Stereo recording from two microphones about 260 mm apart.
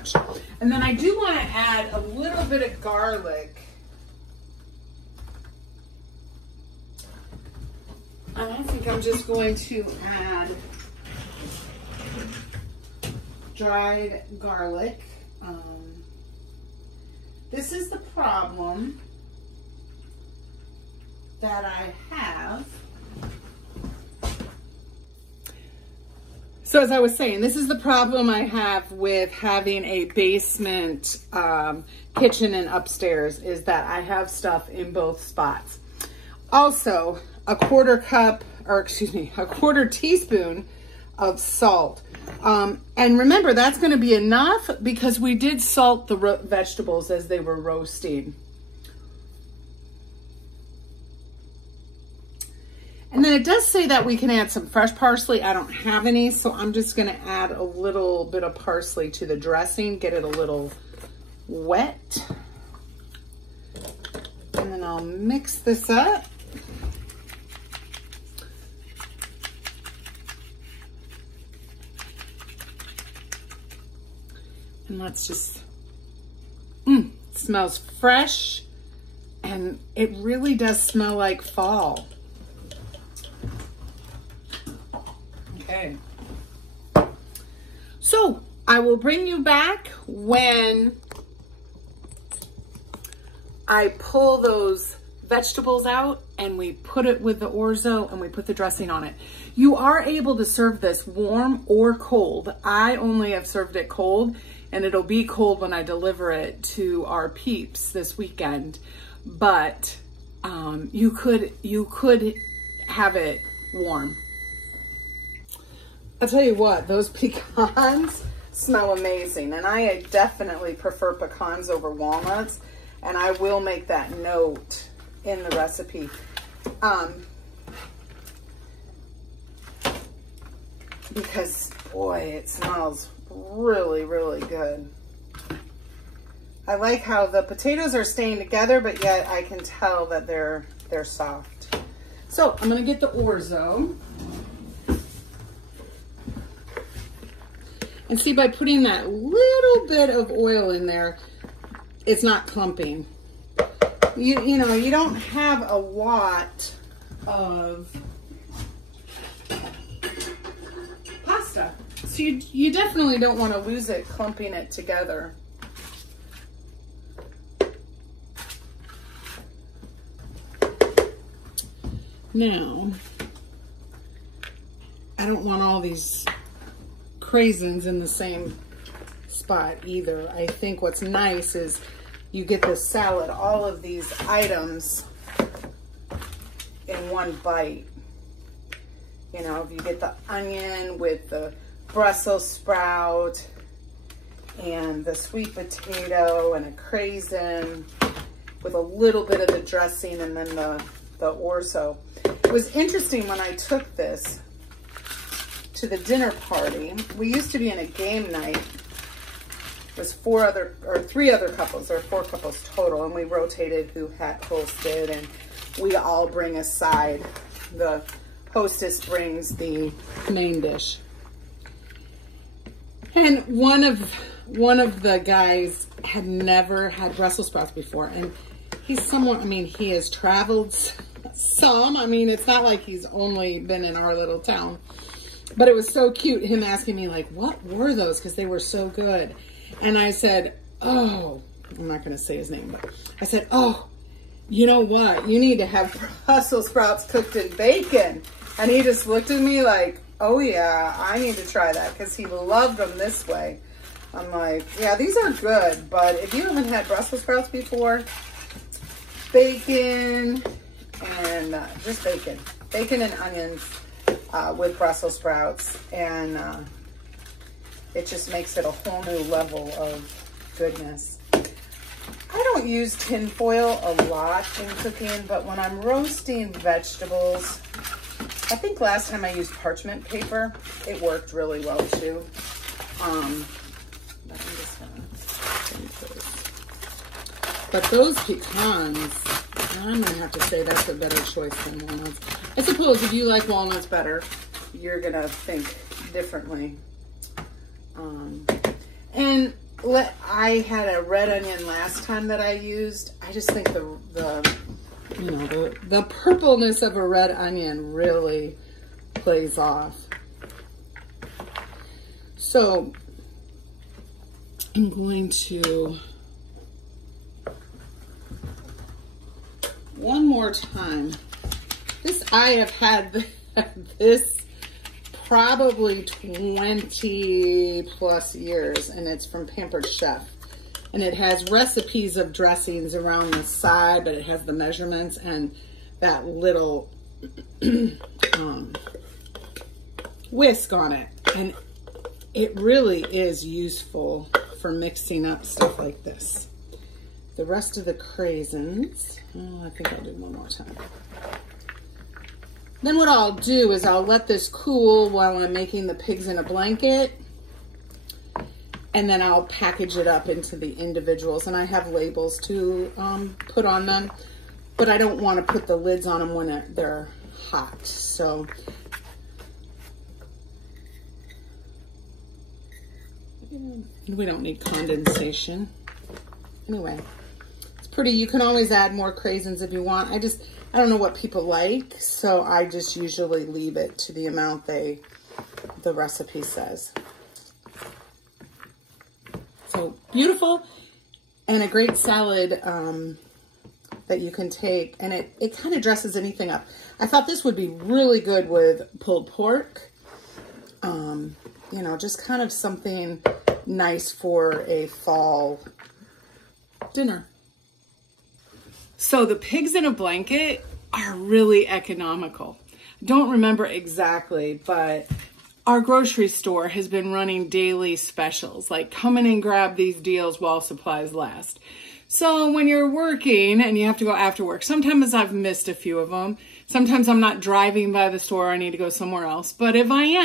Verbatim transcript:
And then I do want to add a little bit of garlic. I think I'm just going to add dried garlic. Um, this is the problem that I have. So as I was saying, this is the problem I have with having a basement um, kitchen and upstairs, is that I have stuff in both spots. Also, a quarter cup, or excuse me, a quarter teaspoon of salt. Um, and remember, that's going to be enough because we did salt the ro- vegetables as they were roasting. And then it does say that we can add some fresh parsley. I don't have any, so I'm just going to add a little bit of parsley to the dressing, get it a little wet. And then I'll mix this up. And let's just, mm, it smells fresh, and it really does smell like fall. Okay. So I will bring you back when I pull those vegetables out and we put it with the orzo and we put the dressing on it. You are able to serve this warm or cold. I only have served it cold, and it'll be cold when I deliver it to our peeps this weekend. But um, you could you could have it warm. I'll tell you what, those pecans smell amazing, and I definitely prefer pecans over walnuts, and I will make that note in the recipe. Um, because, boy, it smells really, really good. I like how the potatoes are staying together, but yet I can tell that they're, they're soft. So I'm gonna get the orzo. And see, by putting that little bit of oil in there, it's not clumping. You, you know, you don't have a lot of pasta. So you, you definitely don't want to lose it clumping it together. Now, I don't want all these craisins in the same spot either. I think what's nice is you get this salad, all of these items in one bite. You know, you get the onion with the Brussels sprout and the sweet potato and a craisin with a little bit of the dressing and then the, the orzo. It was interesting when I took this to the dinner party. We used to be in a game night. There's four other, or three other couples. There are four couples total, and we rotated who had hosted, and we all bring a side. The hostess brings the main dish. And one of one of the guys had never had Brussels sprouts before, and he's someone, I mean, he has traveled some. I mean, it's not like he's only been in our little town, but it was so cute, him asking me, like, what were those? Because they were so good. And I said, oh, I'm not going to say his name, but I said, oh, you know what? You need to have Brussels sprouts cooked in bacon. And he just looked at me like, oh yeah, I need to try that, because he loved them this way. I'm like, yeah, these are good, but if you haven't had Brussels sprouts before, bacon and uh, just bacon, bacon and onions uh, with Brussels sprouts, and uh, it just makes it a whole new level of goodness. I don't use tin foil a lot in cooking, but when I'm roasting vegetables, I think last time I used parchment paper, it worked really well too. Um, but, I'm just gonna but those pecans, I'm gonna have to say that's a better choice than walnuts. I suppose if you like walnuts better, you're gonna think differently. Um, and let, I had a red onion last time that I used. I just think the, the you know, the, the purpleness of a red onion really plays off. So I'm going to, one more time, this, I have had this probably twenty plus years, and it's from Pampered Chef. And it has recipes of dressings around the side, but it has the measurements and that little um, whisk on it. And it really is useful for mixing up stuff like this. The rest of the craisins, oh, I think I'll do one more time. Then what I'll do is I'll let this cool while I'm making the pigs in a blanket. And then I'll package it up into the individuals. And I have labels to um, put on them. But I don't want to put the lids on them when they're hot. So we don't need condensation. Anyway, it's pretty. You can always add more craisins if you want. I just, I don't know what people like. So I just usually leave it to the amount they, the recipe says. So beautiful, and a great salad um, that you can take, and it, it kind of dresses anything up. I thought this would be really good with pulled pork, um, you know, just kind of something nice for a fall dinner. So the pigs in a blanket are really economical. Don't remember exactly, but our grocery store has been running daily specials, like come in and grab these deals while supplies last. So when you're working and you have to go after work, sometimes I've missed a few of them. Sometimes I'm not driving by the store, I need to go somewhere else. But if I am,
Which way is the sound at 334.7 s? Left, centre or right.
Left.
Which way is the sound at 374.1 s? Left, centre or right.
Left.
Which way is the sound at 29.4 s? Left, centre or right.
Centre.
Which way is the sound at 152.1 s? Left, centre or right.
Left.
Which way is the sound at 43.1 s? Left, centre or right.
Centre.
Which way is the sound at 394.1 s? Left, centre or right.
Centre.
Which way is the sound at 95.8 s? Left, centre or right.
Centre.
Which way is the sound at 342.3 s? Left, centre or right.
Left.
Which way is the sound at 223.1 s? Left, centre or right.
Left.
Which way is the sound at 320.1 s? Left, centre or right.
Left.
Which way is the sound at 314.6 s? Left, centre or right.
Left.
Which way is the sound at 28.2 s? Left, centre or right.
Right.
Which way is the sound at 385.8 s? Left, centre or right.
Centre.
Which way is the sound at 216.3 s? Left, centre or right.
Centre.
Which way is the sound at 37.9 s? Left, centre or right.
Centre.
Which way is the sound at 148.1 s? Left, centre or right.
Left.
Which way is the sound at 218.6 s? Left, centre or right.
Centre.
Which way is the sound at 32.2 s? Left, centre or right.
Centre.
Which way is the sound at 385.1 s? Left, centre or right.
Centre.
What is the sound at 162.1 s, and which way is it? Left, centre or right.
A woman's voice, left.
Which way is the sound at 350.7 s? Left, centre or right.
Centre.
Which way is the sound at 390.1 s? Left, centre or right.
Centre.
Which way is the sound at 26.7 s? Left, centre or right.
Centre.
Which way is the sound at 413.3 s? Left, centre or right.
Centre.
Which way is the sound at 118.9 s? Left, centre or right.
Centre.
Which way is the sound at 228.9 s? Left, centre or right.
Left.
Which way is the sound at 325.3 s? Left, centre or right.
Centre.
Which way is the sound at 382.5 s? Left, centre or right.
Centre.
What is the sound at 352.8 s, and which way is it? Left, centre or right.
Speech, centre.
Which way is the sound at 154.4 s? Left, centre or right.
Centre.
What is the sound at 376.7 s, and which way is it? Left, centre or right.
Speech, centre.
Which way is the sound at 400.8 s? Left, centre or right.
Centre.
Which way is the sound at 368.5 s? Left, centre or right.
Centre.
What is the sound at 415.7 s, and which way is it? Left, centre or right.
A woman's voice, centre.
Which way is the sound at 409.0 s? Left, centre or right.
Centre.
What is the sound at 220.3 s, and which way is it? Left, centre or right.
Speech, left.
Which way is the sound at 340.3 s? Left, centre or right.
Left.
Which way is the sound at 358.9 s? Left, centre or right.
Left.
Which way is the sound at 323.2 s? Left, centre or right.
Left.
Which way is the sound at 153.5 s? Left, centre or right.
Centre.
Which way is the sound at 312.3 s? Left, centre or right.
Centre.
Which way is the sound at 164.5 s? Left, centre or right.
Centre.